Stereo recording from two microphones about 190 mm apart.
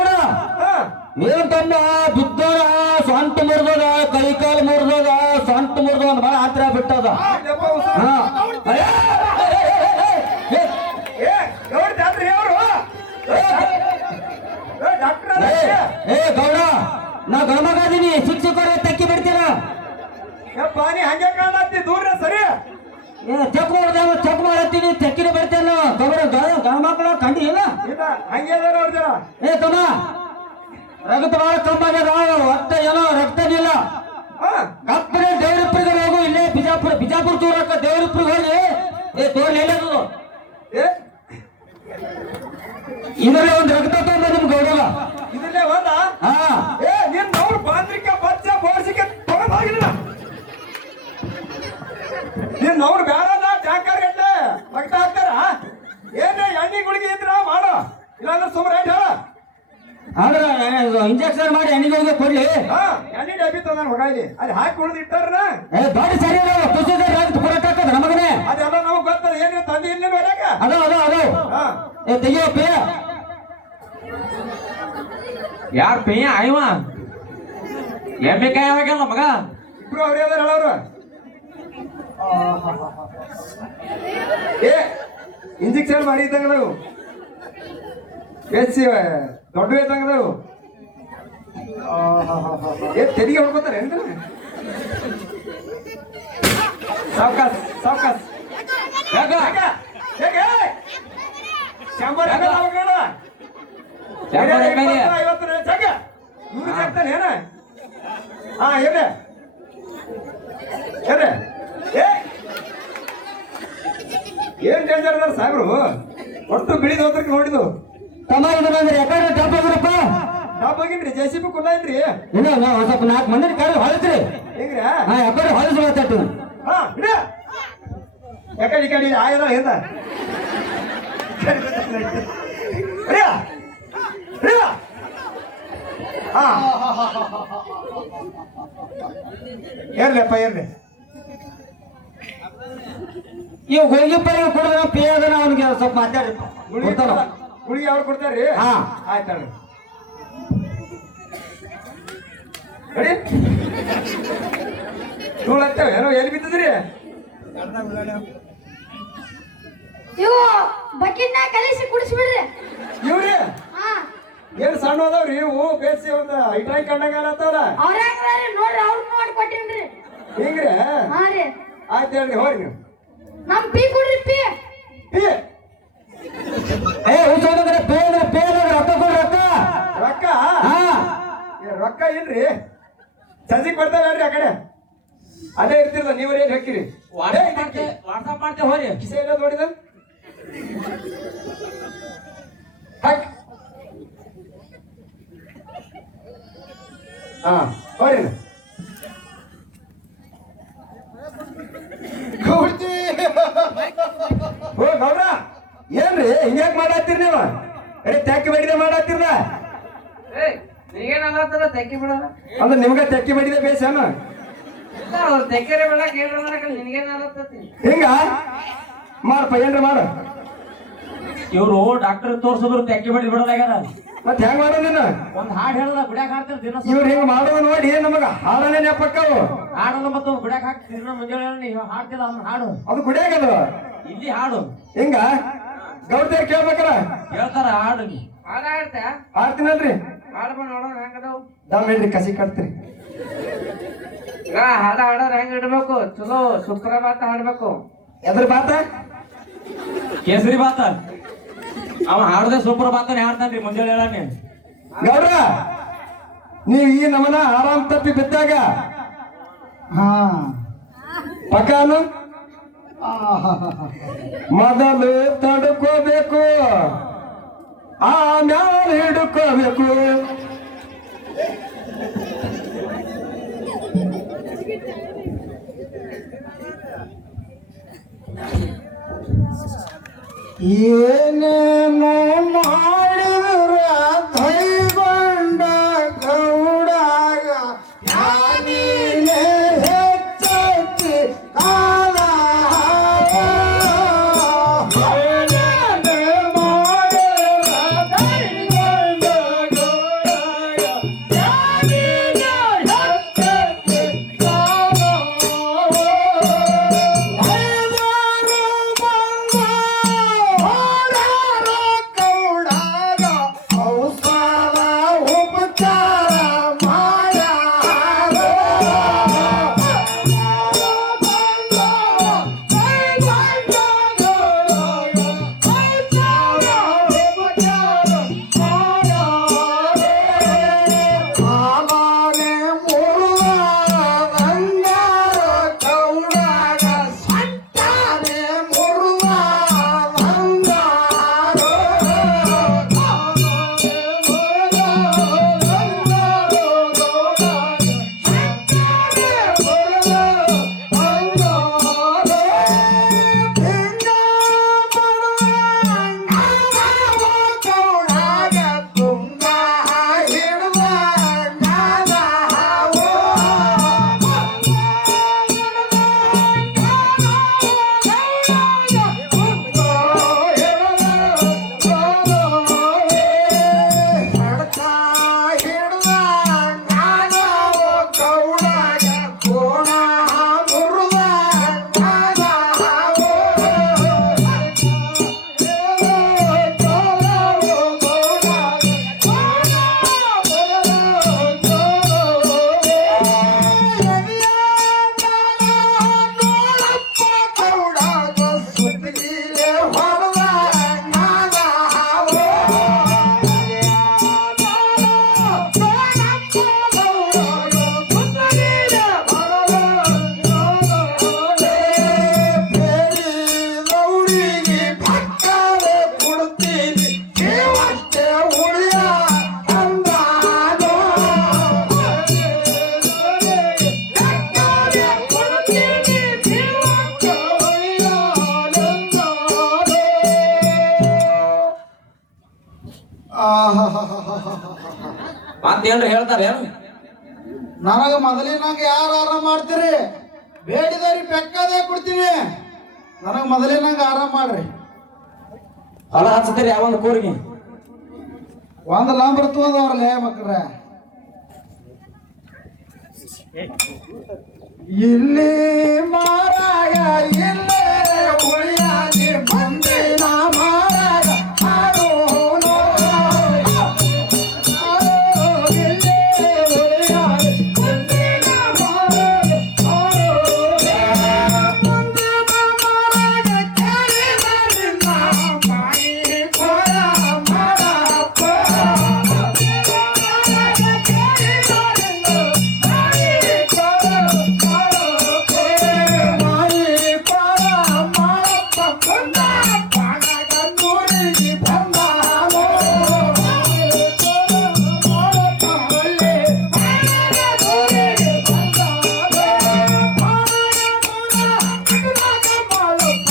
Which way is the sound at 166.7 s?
55° left (ahead or behind).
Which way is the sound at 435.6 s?
30° left (ahead or behind).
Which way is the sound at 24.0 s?
60° left (ahead or behind).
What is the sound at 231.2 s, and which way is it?
A man's voice, 60° left (ahead or behind).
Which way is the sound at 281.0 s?
30° left (ahead or behind).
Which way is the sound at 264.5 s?
55° left (ahead or behind).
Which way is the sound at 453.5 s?
55° left (ahead or behind).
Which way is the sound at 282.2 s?
15° left (ahead or behind).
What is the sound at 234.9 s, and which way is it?
A man's voice, 60° left (ahead or behind).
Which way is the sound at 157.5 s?
40° left (ahead or behind).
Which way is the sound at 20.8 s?
60° left (ahead or behind).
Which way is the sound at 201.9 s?
55° right (ahead or behind).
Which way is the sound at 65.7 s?
60° left (ahead or behind).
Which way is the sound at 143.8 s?
60° left (ahead or behind).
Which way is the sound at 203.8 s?
60° left (ahead or behind).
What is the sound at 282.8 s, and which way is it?
Music, 40° left (ahead or behind).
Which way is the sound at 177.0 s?
60° left (ahead or behind).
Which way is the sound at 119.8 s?
55° left (ahead or behind).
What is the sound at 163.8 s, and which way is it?
A man's voice, 60° left (ahead or behind).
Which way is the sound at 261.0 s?
20° right (ahead or behind).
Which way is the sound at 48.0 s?
55° left (ahead or behind).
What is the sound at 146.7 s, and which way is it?
A man's voice, 60° left (ahead or behind).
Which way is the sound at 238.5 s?
60° left (ahead or behind).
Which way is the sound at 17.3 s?
60° left (ahead or behind).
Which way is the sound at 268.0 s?
55° left (ahead or behind).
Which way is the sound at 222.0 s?
60° left (ahead or behind).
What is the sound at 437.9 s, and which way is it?
A man's voice, 25° left (ahead or behind).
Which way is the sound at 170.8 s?
60° left (ahead or behind).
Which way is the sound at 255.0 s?
60° left (ahead or behind).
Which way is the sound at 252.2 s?
60° left (ahead or behind).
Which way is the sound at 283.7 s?
20° left (ahead or behind).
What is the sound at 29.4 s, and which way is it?
A man's voice, 60° left (ahead or behind).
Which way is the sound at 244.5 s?
60° left (ahead or behind).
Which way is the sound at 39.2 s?
60° left (ahead or behind).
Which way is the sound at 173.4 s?
60° left (ahead or behind).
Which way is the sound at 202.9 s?
Centre (ahead or behind).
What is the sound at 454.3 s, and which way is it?
A man's voice, 35° left (ahead or behind).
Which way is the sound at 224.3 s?
60° left (ahead or behind).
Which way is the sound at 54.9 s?
60° left (ahead or behind).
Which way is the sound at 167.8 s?
60° left (ahead or behind).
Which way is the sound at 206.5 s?
60° left (ahead or behind).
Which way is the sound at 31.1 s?
55° left (ahead or behind).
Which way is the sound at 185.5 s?
55° left (ahead or behind).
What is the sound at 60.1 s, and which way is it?
A man's voice, 55° left (ahead or behind).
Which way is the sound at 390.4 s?
35° left (ahead or behind).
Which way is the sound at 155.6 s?
55° left (ahead or behind).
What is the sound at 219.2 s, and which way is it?
A man's voice, 55° left (ahead or behind).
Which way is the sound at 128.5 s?
55° left (ahead or behind).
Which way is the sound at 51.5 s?
60° right (ahead or behind).